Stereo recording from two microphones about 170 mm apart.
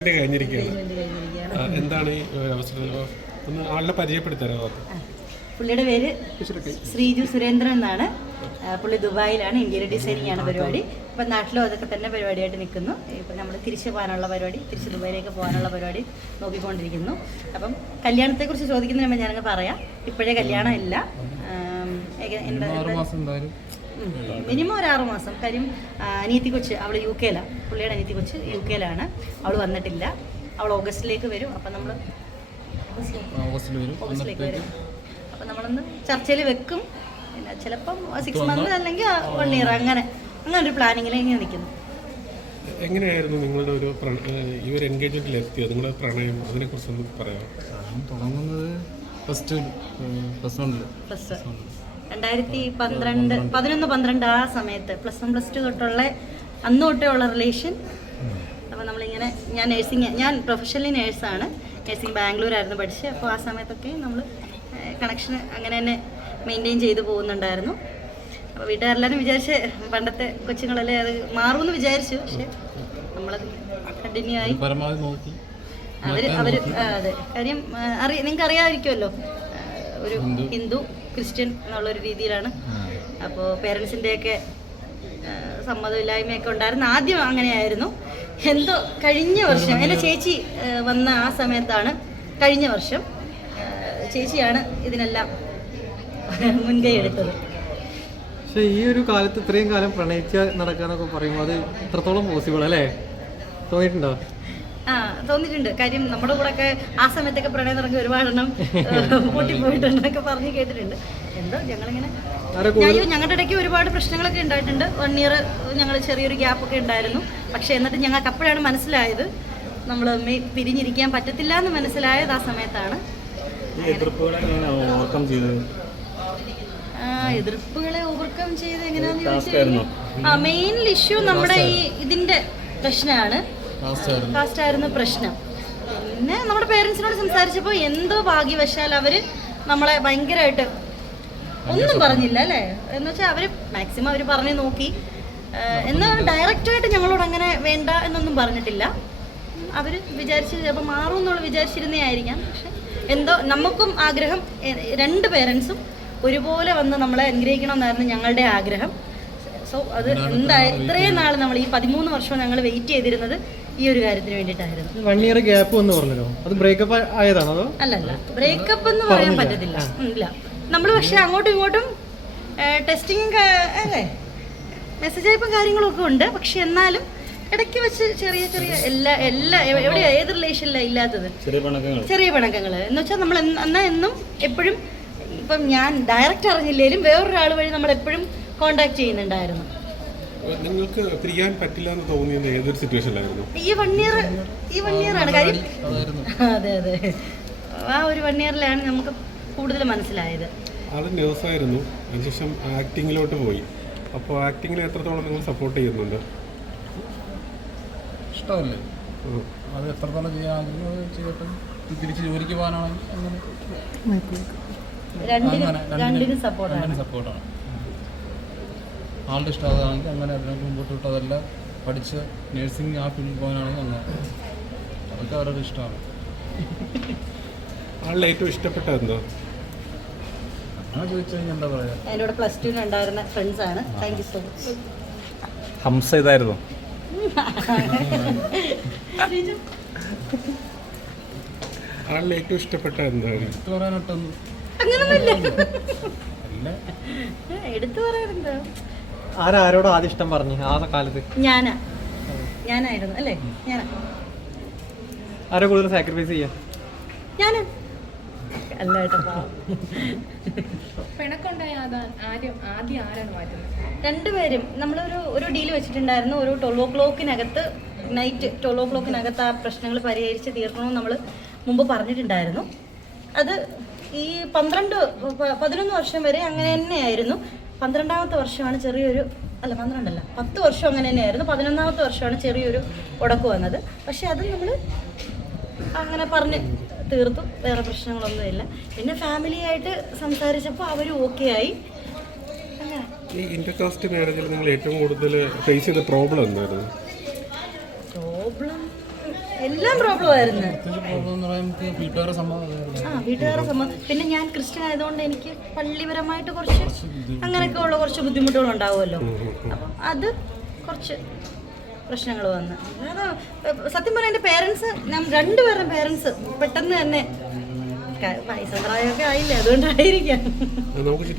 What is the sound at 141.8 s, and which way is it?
Speech, 5° right (ahead or behind).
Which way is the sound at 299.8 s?
5° right (ahead or behind).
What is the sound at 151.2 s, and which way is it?
Speech, centre (ahead or behind).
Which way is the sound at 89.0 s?
Centre (ahead or behind).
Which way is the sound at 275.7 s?
5° right (ahead or behind).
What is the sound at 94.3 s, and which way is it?
A man's voice, 5° right (ahead or behind).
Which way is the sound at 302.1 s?
40° right (ahead or behind).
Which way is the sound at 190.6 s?
60° right (ahead or behind).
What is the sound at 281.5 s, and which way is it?
A woman's voice, 5° right (ahead or behind).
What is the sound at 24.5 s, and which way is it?
A woman's voice, centre (ahead or behind).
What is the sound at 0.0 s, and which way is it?
A man's voice, 60° right (ahead or behind).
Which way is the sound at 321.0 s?
55° right (ahead or behind).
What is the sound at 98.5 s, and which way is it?
A man's voice, 10° right (ahead or behind).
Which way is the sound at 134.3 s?
5° left (ahead or behind).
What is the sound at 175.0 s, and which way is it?
A woman's voice, 10° right (ahead or behind).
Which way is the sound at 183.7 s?
5° right (ahead or behind).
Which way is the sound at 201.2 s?
45° right (ahead or behind).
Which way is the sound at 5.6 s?
10° right (ahead or behind).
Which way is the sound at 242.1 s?
65° right (ahead or behind).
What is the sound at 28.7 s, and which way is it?
A woman's voice, 5° right (ahead or behind).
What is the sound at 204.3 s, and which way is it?
Speech, 40° right (ahead or behind).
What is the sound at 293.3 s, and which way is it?
Speech, 55° right (ahead or behind).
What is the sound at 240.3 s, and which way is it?
Speech, 25° left (ahead or behind).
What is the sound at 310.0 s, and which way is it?
A woman's voice, 5° right (ahead or behind).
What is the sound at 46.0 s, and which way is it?
Speech, 50° right (ahead or behind).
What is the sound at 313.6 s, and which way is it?
A woman's voice, 5° left (ahead or behind).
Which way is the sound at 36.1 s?
Centre (ahead or behind).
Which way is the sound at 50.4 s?
35° right (ahead or behind).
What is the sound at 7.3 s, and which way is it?
A woman's voice, 10° right (ahead or behind).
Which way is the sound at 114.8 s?
5° right (ahead or behind).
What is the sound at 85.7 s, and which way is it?
A woman's voice, 5° right (ahead or behind).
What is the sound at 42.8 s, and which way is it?
Speech, 55° right (ahead or behind).